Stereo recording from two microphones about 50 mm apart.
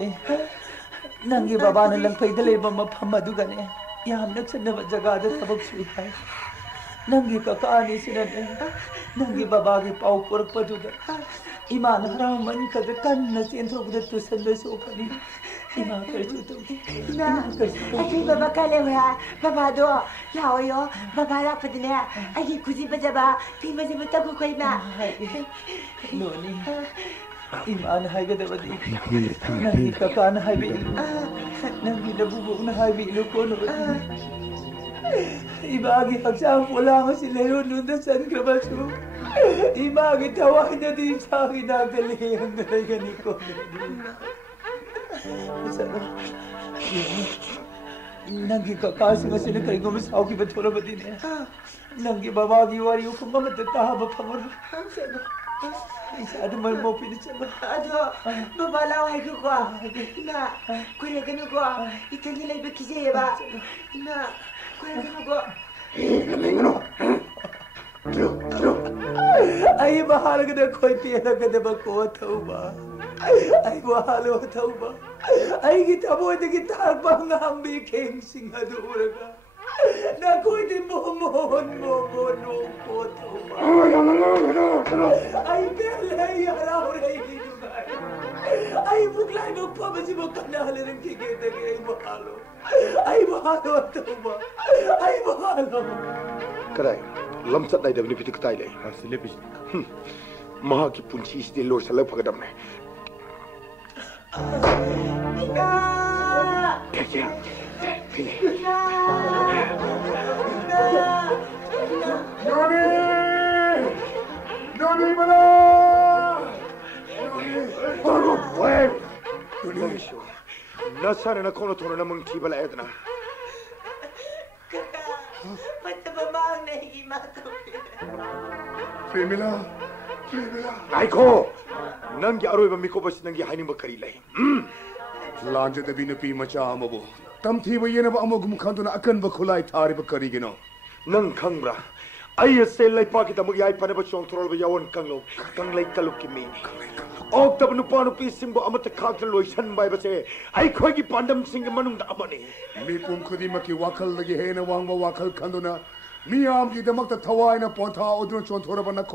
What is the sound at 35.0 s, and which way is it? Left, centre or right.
Speech, left.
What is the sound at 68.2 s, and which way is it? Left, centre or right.
Music, left.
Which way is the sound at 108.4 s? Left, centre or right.
Left.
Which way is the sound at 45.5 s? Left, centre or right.
Left.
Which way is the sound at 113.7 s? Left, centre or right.
Left.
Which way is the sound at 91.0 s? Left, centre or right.
Left.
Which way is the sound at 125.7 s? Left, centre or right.
Left.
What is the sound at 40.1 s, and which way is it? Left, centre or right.
Speech, left.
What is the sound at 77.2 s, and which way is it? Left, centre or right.
A woman's voice, left.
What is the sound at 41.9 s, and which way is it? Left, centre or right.
Speech, left.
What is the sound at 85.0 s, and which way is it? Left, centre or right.
A woman's voice, left.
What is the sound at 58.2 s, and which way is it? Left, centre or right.
Speech, left.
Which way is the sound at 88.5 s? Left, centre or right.
Left.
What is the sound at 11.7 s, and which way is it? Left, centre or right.
Speech, left.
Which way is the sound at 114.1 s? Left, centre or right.
Left.